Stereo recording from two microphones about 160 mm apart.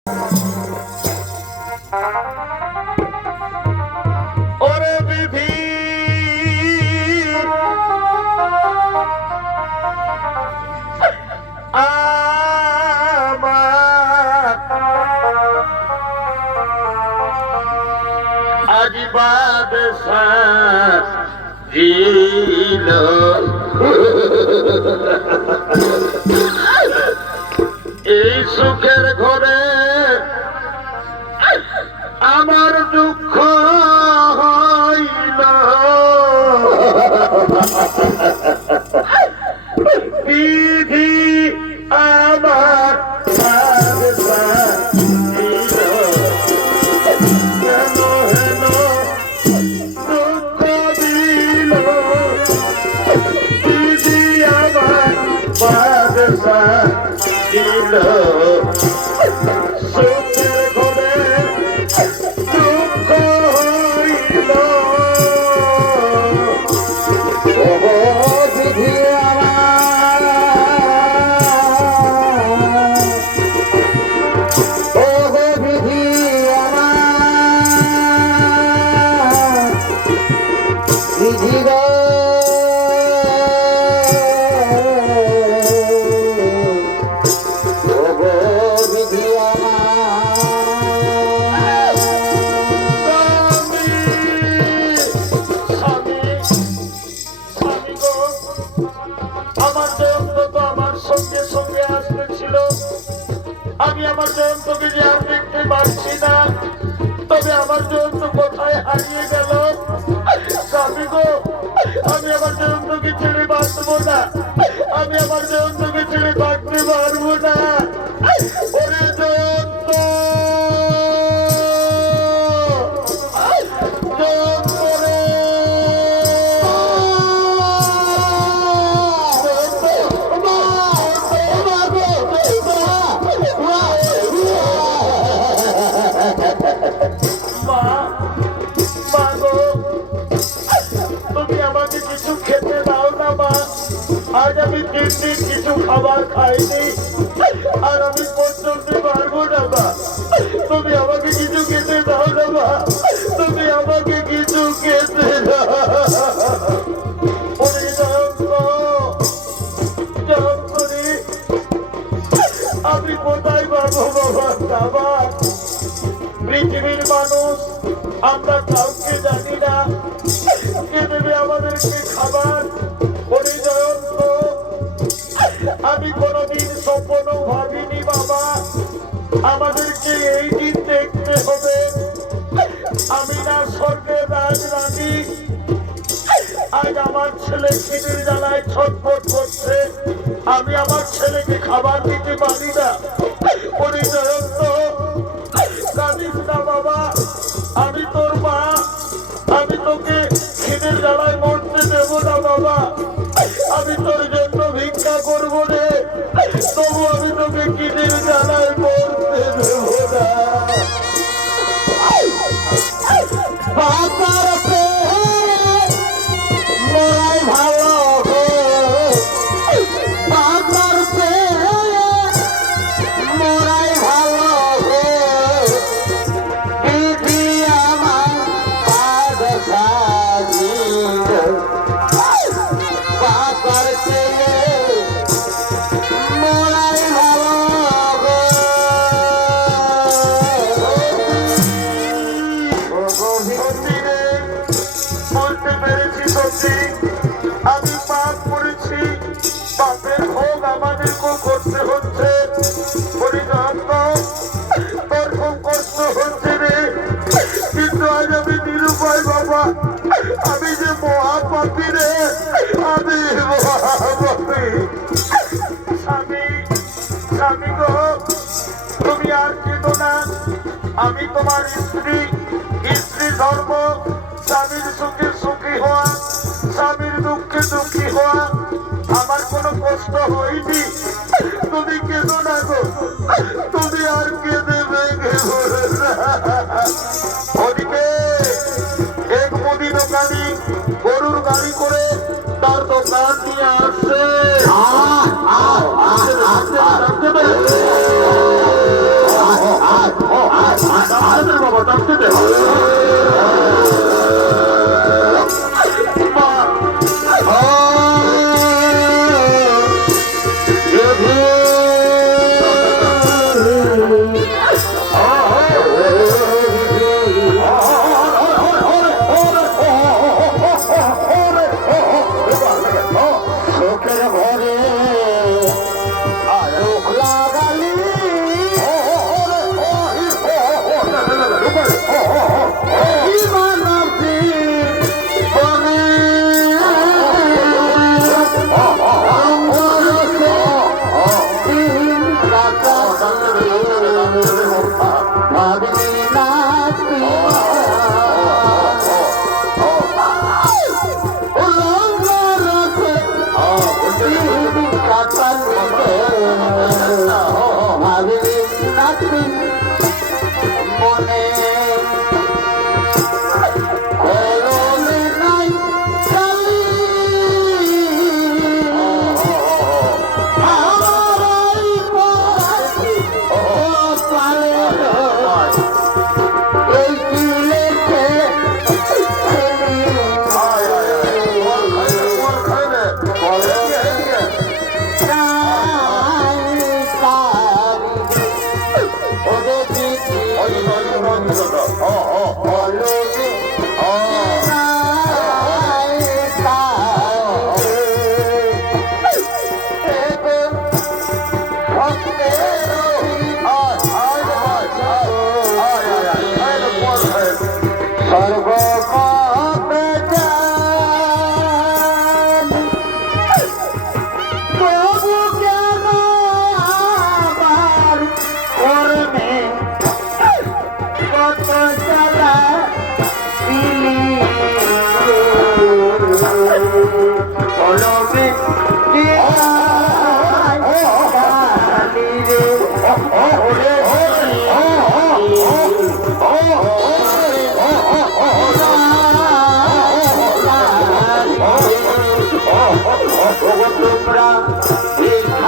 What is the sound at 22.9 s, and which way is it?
Music, 30° right (ahead or behind).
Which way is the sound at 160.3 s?
35° right (ahead or behind).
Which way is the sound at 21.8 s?
35° left (ahead or behind).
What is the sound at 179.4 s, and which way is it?
Music, 35° right (ahead or behind).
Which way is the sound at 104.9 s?
40° right (ahead or behind).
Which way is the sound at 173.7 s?
30° right (ahead or behind).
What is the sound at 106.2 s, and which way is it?
Music, 35° right (ahead or behind).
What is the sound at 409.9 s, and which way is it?
Music, 15° right (ahead or behind).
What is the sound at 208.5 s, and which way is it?
Music, 35° right (ahead or behind).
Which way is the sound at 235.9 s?
60° left (ahead or behind).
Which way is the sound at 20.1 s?
35° right (ahead or behind).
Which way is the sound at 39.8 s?
30° right (ahead or behind).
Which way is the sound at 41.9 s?
35° right (ahead or behind).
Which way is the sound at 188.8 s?
30° right (ahead or behind).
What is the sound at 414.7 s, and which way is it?
Music, 60° right (ahead or behind).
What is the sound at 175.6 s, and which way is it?
Speech, 35° right (ahead or behind).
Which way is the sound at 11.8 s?
50° right (ahead or behind).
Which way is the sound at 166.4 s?
35° right (ahead or behind).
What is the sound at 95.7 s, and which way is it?
Music, 35° right (ahead or behind).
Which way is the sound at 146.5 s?
25° left (ahead or behind).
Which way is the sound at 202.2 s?
35° right (ahead or behind).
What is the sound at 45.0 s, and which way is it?
Music, 30° left (ahead or behind).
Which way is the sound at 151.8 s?
35° right (ahead or behind).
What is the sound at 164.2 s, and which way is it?
Music, 30° right (ahead or behind).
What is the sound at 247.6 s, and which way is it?
Music, 20° right (ahead or behind).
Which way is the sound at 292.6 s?
35° right (ahead or behind).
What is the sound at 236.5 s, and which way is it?
Music, 40° right (ahead or behind).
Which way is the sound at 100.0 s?
35° right (ahead or behind).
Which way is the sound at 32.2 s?
35° right (ahead or behind).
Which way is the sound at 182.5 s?
40° right (ahead or behind).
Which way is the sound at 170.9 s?
35° right (ahead or behind).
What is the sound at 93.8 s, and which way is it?
Music, 30° right (ahead or behind).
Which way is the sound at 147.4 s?
35° right (ahead or behind).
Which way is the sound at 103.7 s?
40° right (ahead or behind).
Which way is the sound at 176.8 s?
35° right (ahead or behind).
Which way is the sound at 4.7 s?
45° right (ahead or behind).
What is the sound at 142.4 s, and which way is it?
Music, 30° right (ahead or behind).